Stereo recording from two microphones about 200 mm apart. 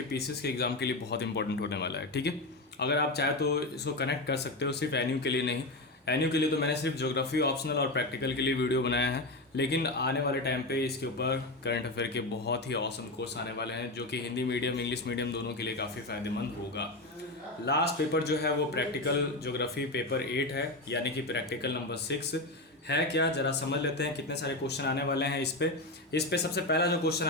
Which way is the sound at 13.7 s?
60° left (ahead or behind).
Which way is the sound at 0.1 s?
55° left (ahead or behind).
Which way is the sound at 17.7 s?
55° left (ahead or behind).